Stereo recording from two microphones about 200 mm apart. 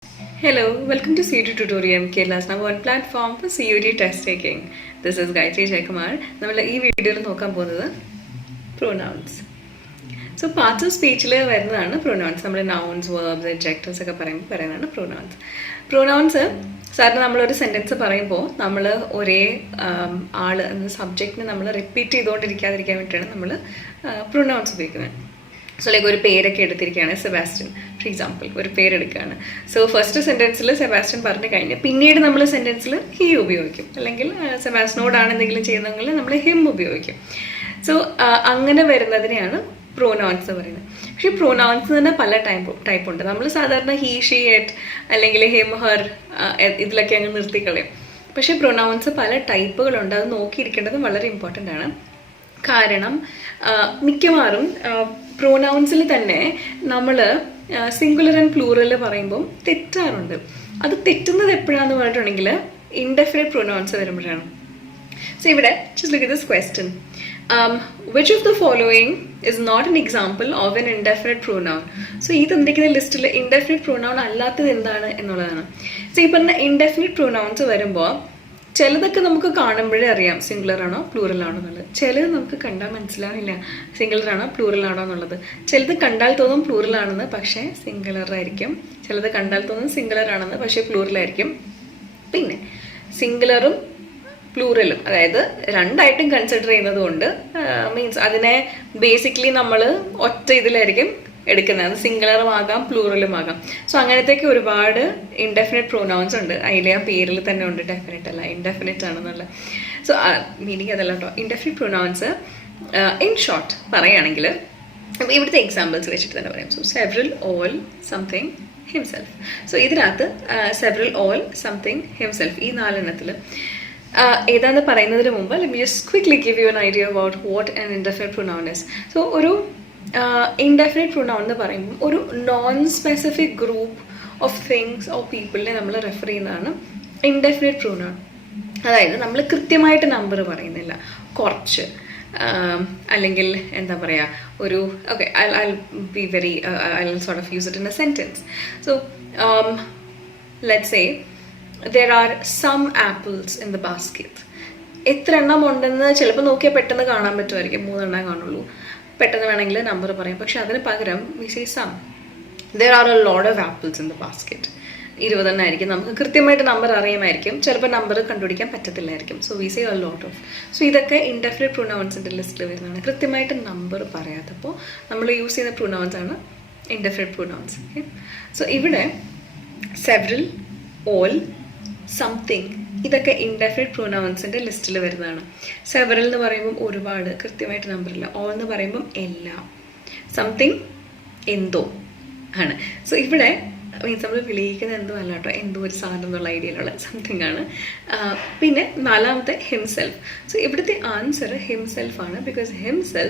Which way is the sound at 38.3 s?
5° left (ahead or behind).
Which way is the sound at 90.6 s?
5° left (ahead or behind).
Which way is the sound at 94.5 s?
5° left (ahead or behind).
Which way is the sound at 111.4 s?
5° left (ahead or behind).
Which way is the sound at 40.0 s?
5° left (ahead or behind).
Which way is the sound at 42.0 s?
5° left (ahead or behind).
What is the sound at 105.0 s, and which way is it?
A woman's voice, 5° left (ahead or behind).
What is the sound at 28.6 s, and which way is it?
A woman's voice, 5° left (ahead or behind).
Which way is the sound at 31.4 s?
5° left (ahead or behind).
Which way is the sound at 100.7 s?
5° left (ahead or behind).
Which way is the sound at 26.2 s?
5° left (ahead or behind).